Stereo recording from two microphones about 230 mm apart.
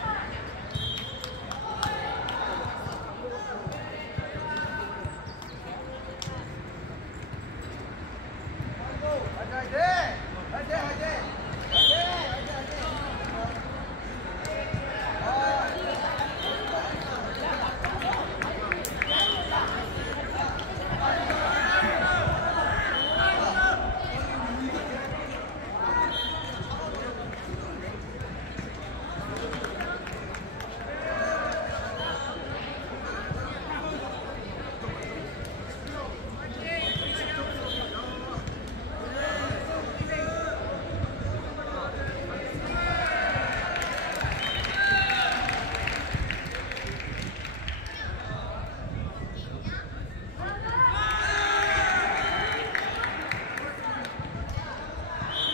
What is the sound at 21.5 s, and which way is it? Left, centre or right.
Run, left.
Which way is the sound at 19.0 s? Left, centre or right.
Left.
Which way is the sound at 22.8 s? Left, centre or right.
Left.